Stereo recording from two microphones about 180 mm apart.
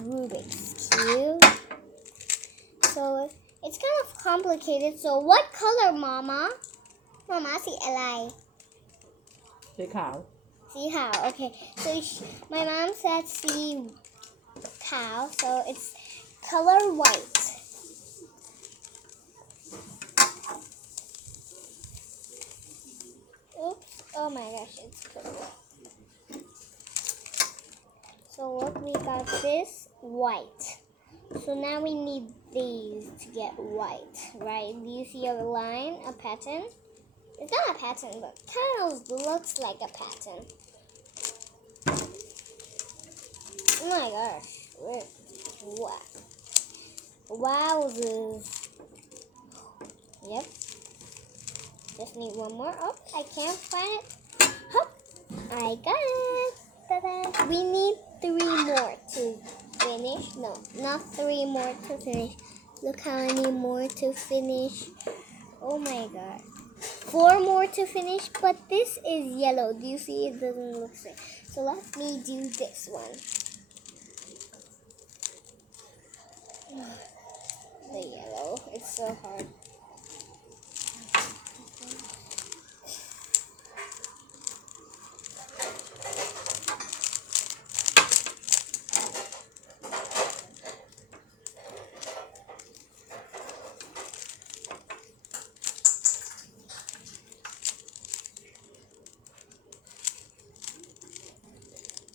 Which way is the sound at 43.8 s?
15° left (ahead or behind).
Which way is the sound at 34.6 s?
10° left (ahead or behind).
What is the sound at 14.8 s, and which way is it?
A child's voice, 15° left (ahead or behind).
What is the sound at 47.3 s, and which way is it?
Speech, 20° left (ahead or behind).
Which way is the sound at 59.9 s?
15° left (ahead or behind).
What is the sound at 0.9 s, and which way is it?
Dishes, 65° left (ahead or behind).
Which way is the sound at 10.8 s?
10° left (ahead or behind).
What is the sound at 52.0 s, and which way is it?
Speech, 15° left (ahead or behind).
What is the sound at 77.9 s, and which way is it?
Speech, 15° left (ahead or behind).